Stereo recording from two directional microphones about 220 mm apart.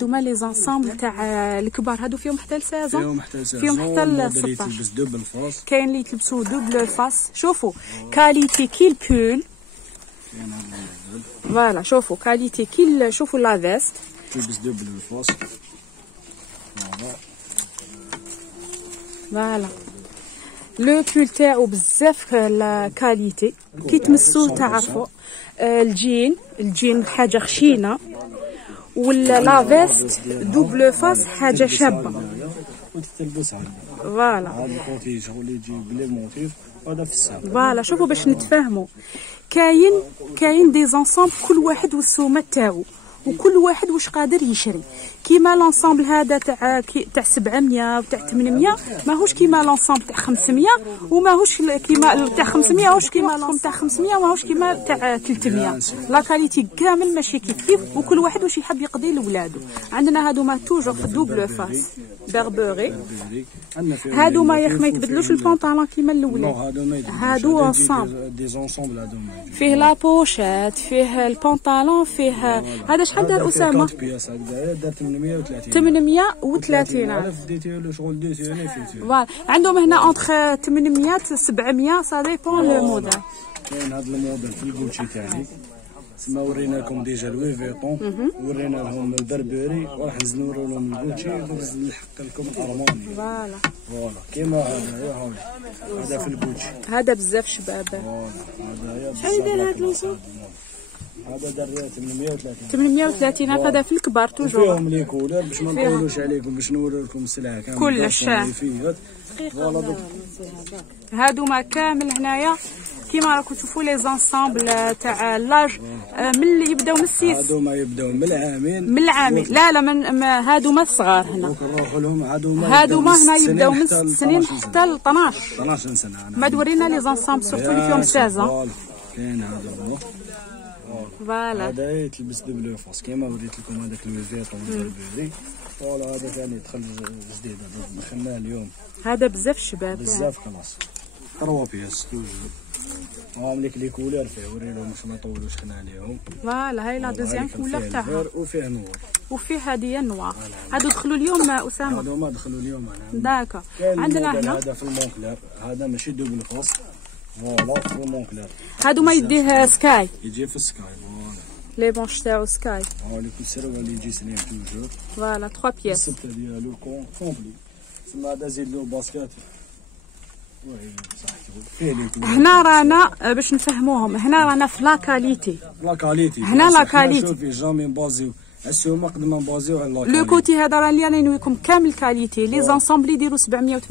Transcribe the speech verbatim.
دوما لي زانسامبل تاع الكبار هادو فيهم حتى لسازون فيهم حتى لسازون فيهم حتى للسطح يلبس دوبل فاس كاين اللي يتلبسوا دوبل فاس شوفوا كاليتي كيل بول فوالا شوفوا كاليتي كيل شوفوا لا فيست تلبس دوبل فاس فوالا لو بول تاعو بزاف الكاليتي كي تمسوه تعرفوا الجين الجين حاجه خشينه ولا لا فيست دوبل فاس حاجه شابه وتلبسها فوالا هذا الكوتي شغل يجي بلي موتيف وهذا في الساق فوالا شوفوا باش نتفاهموا كاين كاين دي زانسامبل كل واحد والسومه تاعو وكل واحد واش قادر يشري كيما لونسامبل هذا تاع تاع سبعمية وتاع ثمانمية ماهوش كيما لونسامبل تاع خمسمية وماهوش كيما تاع خمسمية ماهوش كيما لونسامبل تاع خمسمية وماهوش كيما تاع ثلاثمية لا كاليتي كامل ماشي كيف كيف وكل واحد واش يحب يقضي لولادو عندنا هادو ما توجور في دوبل فاس بربوري هادو ما ياخ ما يتبدلوش البونطالون كيما الاولاد هادو انصامبل دي زونسامبل هادو فيه لا بوشات فيه البونطالون فيه هذا شحال دار اسامه دار ثمانمية وثلاثين ثمانمية وثلاثين فوالا عندهم هنا اونتر ثمانمية سبعمية سا ديبون لو موديل كاين هذا الموديل في الكوتشي تاعي تما وريناكم ديجا لوي فيطون ورينا لهم البربري وراح نزوروا لهم الكوتشي ونلحق لكم الارماني فوالا فوالا كيما هذا يا هاولي هذا في الكوتشي هذا بزاف شباب فوالا شحال يدير هذا الموسم هذا دار ثمانمية وثلاثين ثمانمية وثلاثين هذا في الكبار توجور فيهم لي كولور باش ما نطولوش عليكم باش نوري لكم السلعه كامله كلش فوالا هادو ما كامل هنايا كيما راكم تشوفوا لي زانسامبل تاع لاج من اللي يبداو من السيس هادو ما يبداو من العامين من العامين لا لا من هادو ما صغار هنا نروحوا لهم هادو ما هادو ما هنا يبداو من ست سنين حتى ل اثناش اثناش سنه ما تورينا لي زانسامبل سورتو اللي فيهم ستة كاين هذا فوالا هذا يتلبس دوبل فاس كيما وريت لكم هذاك لو فيطون البربري فوالا هذا ثاني دخل جديد دخلناه اليوم هذا بزاف شباب بزاف خلاص ثلاثة بياس هاهم ليك لي كولور فيه وريناهم باش ما نطولوش حنا عليهم فوالا هاي لا دوزيام كولور تاعها وفيه نوار وفيه هاديه النوار هادو دخلوا اليوم اسامه هادو ما دخلوا اليوم انا داكا عندنا هنا هذا في المونكلير هذا ماشي دوبل فاس فوالا في المونكلير هادو ما يديه سكاي يجي في السكاي فوالا لي بونش تاعو سكاي ها لي كسروا اللي يجي سليم توجور فوالا ثلاثة بياس السبته ديالو كومبلي تسمى هذا زيد له باسكيت هنا رانا باش نفهموهم هنا رانا في لا كاليتي لا كاليتي هنا لا كاليتي شوفي جامي نبازيو السومه قد ما نبازيو على لا كاليتي لو كوتي هذا راني نوريكم كامل كاليتي لي زانسامبل يديروا سبعمية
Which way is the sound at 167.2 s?
40° right (ahead or behind).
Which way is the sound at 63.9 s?
10° left (ahead or behind).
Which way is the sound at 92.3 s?
50° right (ahead or behind).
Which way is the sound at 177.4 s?
55° right (ahead or behind).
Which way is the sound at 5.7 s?
10° left (ahead or behind).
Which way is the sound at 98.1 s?
40° right (ahead or behind).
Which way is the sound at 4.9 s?
55° right (ahead or behind).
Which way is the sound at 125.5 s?
55° right (ahead or behind).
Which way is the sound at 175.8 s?
60° right (ahead or behind).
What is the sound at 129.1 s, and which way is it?
Speech, 50° right (ahead or behind).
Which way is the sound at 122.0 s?
60° right (ahead or behind).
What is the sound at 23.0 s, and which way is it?
Speech, 10° left (ahead or behind).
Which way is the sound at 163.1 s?
40° right (ahead or behind).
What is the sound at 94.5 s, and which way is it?
Speech, 40° right (ahead or behind).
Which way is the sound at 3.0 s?
55° right (ahead or behind).